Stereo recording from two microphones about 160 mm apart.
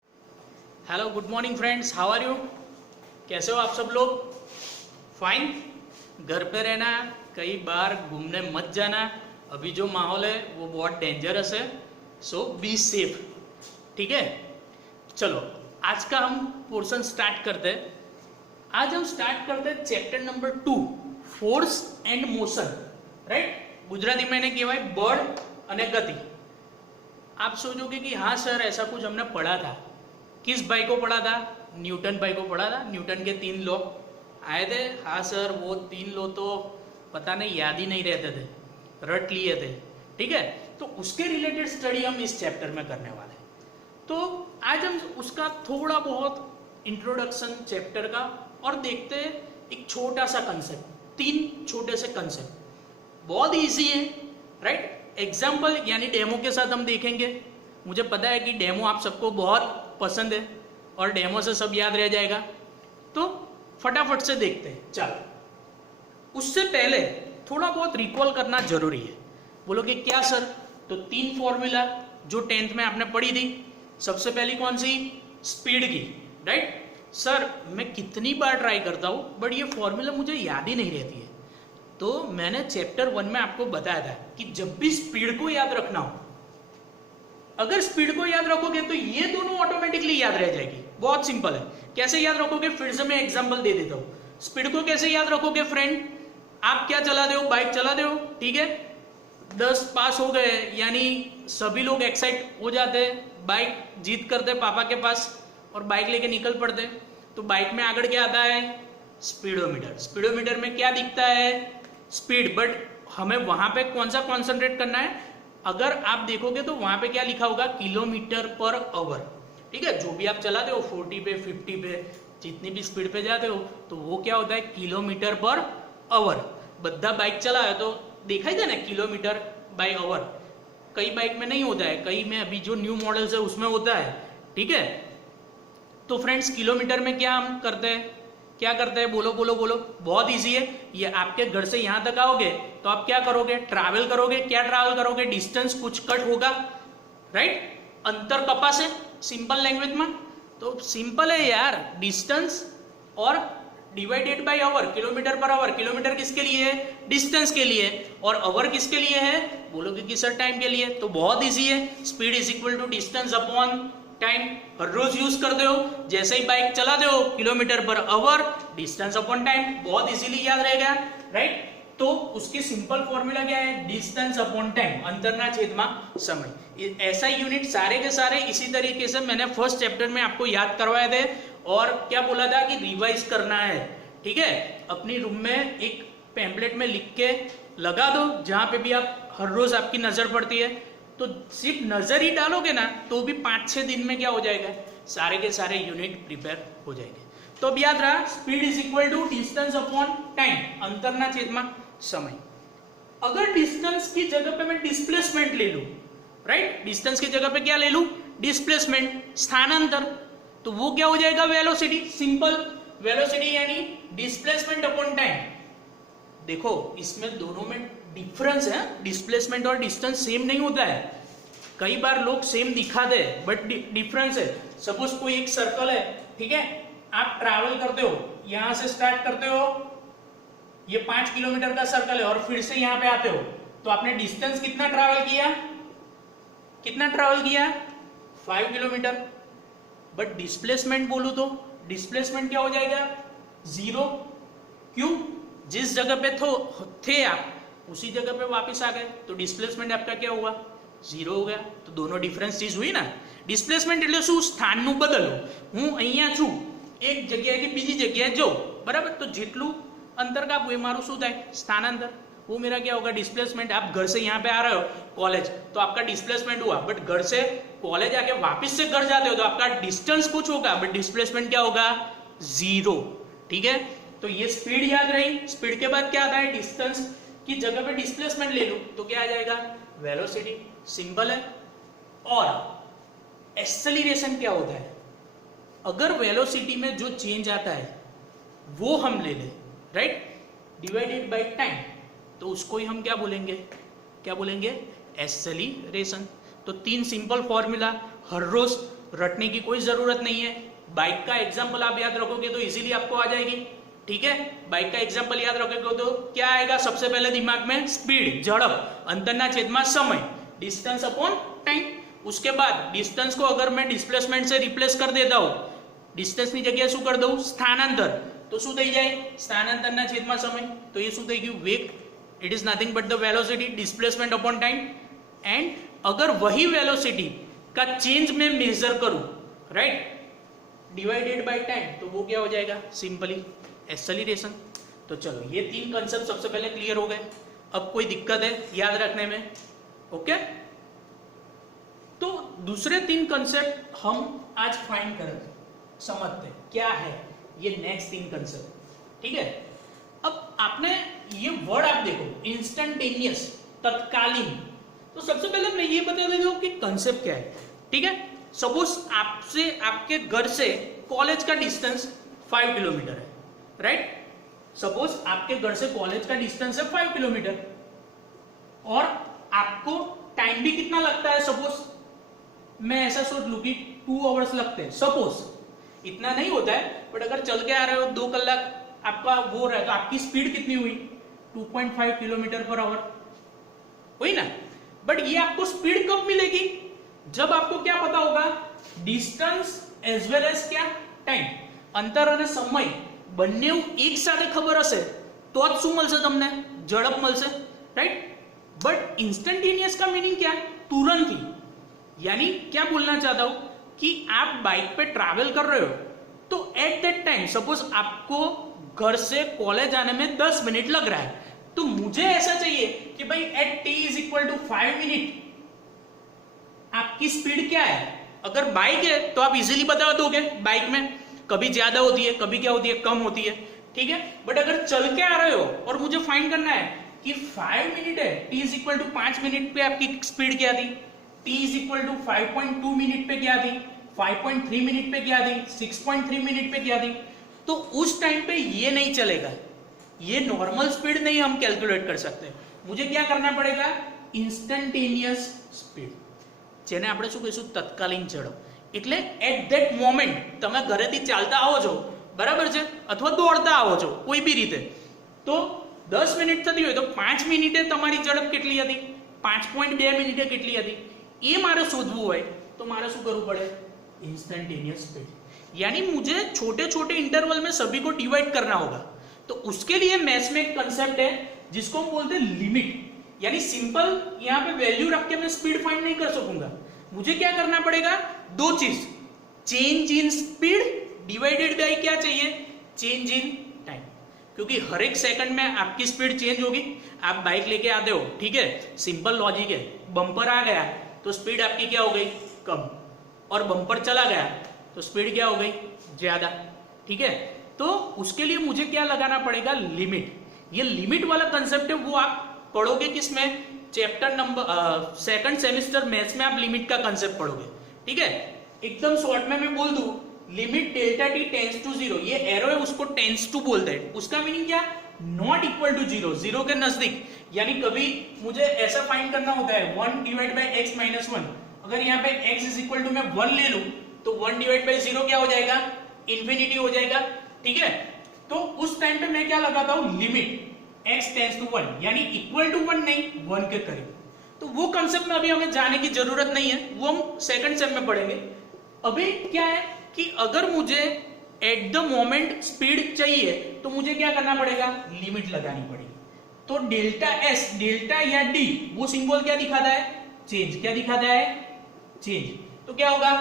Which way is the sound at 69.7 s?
15° right (ahead or behind).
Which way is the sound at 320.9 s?
15° left (ahead or behind).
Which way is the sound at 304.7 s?
5° right (ahead or behind).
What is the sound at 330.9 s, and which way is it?
A man's voice, centre (ahead or behind).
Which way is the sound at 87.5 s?
10° right (ahead or behind).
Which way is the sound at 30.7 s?
5° right (ahead or behind).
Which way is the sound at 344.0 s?
30° right (ahead or behind).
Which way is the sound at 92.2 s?
5° right (ahead or behind).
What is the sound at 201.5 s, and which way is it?
A woman's voice, 10° left (ahead or behind).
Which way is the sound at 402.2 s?
15° right (ahead or behind).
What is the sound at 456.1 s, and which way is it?
A man's voice, 10° right (ahead or behind).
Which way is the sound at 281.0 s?
20° left (ahead or behind).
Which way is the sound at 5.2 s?
5° right (ahead or behind).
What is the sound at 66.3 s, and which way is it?
A woman's voice, centre (ahead or behind).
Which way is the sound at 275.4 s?
5° right (ahead or behind).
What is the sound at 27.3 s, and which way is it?
A man's voice, centre (ahead or behind).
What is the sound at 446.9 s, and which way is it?
A man's voice, 5° left (ahead or behind).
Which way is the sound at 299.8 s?
5° right (ahead or behind).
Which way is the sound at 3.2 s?
Centre (ahead or behind).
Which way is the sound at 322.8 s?
5° right (ahead or behind).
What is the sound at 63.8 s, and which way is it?
A woman's voice, 5° right (ahead or behind).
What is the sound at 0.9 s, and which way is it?
A man's voice, centre (ahead or behind).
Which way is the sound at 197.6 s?
5° right (ahead or behind).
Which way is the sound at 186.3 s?
10° right (ahead or behind).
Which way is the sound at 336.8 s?
Centre (ahead or behind).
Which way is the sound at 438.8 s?
10° left (ahead or behind).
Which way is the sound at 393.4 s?
15° right (ahead or behind).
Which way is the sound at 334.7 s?
10° right (ahead or behind).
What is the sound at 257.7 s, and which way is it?
A man's voice, centre (ahead or behind).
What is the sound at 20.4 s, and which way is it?
Speech, 5° right (ahead or behind).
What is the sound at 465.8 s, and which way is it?
A man's voice, 5° right (ahead or behind).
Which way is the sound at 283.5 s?
15° left (ahead or behind).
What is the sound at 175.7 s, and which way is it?
A man's voice, 10° left (ahead or behind).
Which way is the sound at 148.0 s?
Centre (ahead or behind).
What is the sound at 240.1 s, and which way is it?
A man's voice, 10° left (ahead or behind).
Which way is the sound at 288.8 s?
5° right (ahead or behind).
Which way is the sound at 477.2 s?
10° right (ahead or behind).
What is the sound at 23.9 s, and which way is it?
A man's voice, 5° right (ahead or behind).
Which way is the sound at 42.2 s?
Centre (ahead or behind).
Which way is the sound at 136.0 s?
5° right (ahead or behind).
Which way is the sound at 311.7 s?
5° right (ahead or behind).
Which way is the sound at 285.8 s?
20° right (ahead or behind).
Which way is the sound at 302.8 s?
10° right (ahead or behind).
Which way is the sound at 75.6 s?
5° right (ahead or behind).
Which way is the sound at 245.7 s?
5° left (ahead or behind).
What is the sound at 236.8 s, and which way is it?
A man's voice, 10° left (ahead or behind).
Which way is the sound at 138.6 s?
5° right (ahead or behind).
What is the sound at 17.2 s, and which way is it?
A man's voice, centre (ahead or behind).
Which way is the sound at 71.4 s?
Centre (ahead or behind).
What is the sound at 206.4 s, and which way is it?
A man's voice, 10° right (ahead or behind).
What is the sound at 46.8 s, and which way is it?
A woman's voice, 15° right (ahead or behind).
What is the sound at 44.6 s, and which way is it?
A man's voice, 10° right (ahead or behind).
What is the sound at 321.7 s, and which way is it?
Speech, centre (ahead or behind).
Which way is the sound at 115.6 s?
5° right (ahead or behind).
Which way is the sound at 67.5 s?
10° right (ahead or behind).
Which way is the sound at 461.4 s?
15° right (ahead or behind).